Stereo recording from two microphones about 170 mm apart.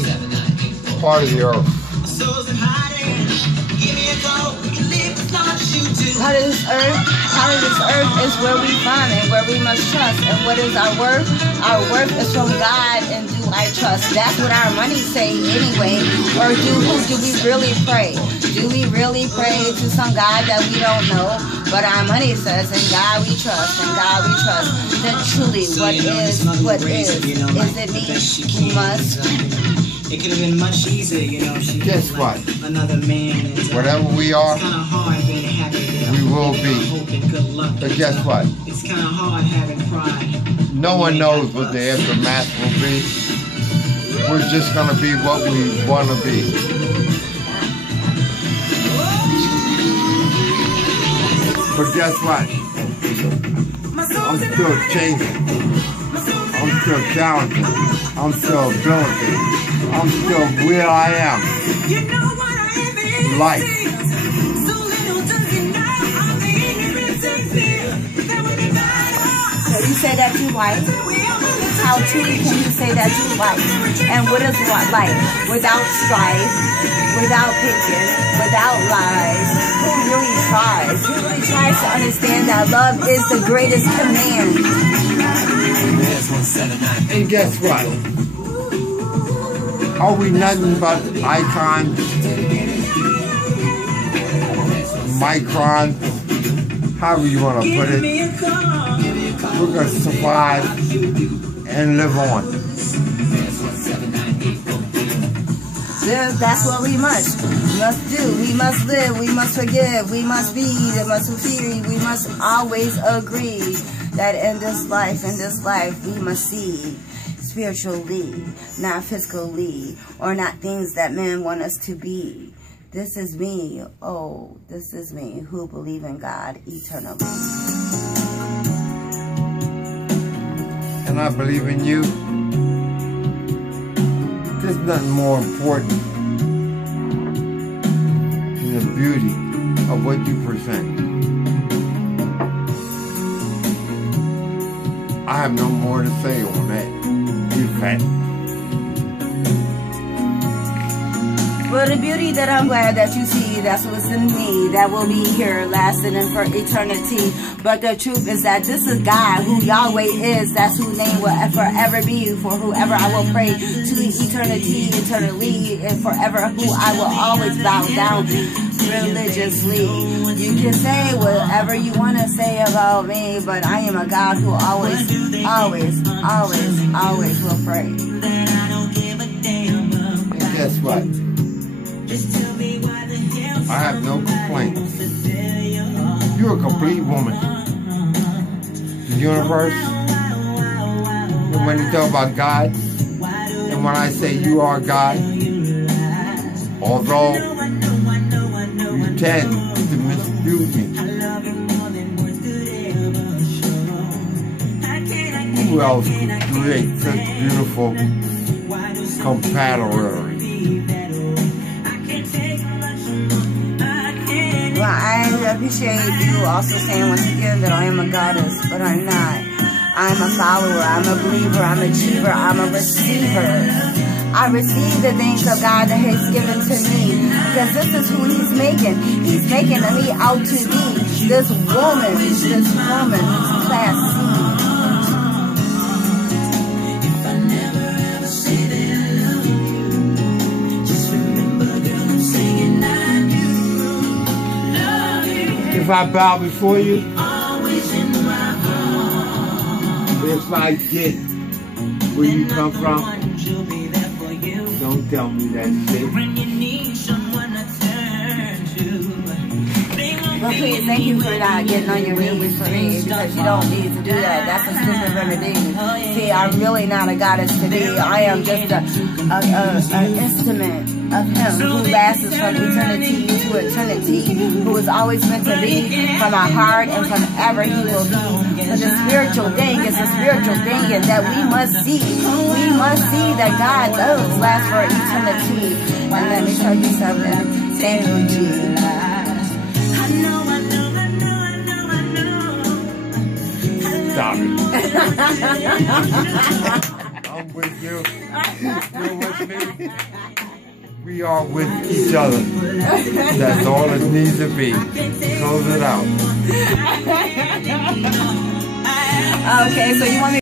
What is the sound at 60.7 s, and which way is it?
Speech, centre (ahead or behind).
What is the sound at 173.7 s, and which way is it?
Speech, 20° left (ahead or behind).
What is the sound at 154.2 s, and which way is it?
Music, 10° left (ahead or behind).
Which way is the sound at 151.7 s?
Centre (ahead or behind).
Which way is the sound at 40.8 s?
5° left (ahead or behind).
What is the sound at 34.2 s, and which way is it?
A man's voice, 5° left (ahead or behind).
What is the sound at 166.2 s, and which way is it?
Music, 15° left (ahead or behind).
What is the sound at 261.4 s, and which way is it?
Music, 20° left (ahead or behind).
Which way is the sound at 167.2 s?
15° left (ahead or behind).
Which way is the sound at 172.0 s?
15° left (ahead or behind).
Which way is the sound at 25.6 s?
5° right (ahead or behind).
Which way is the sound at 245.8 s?
5° left (ahead or behind).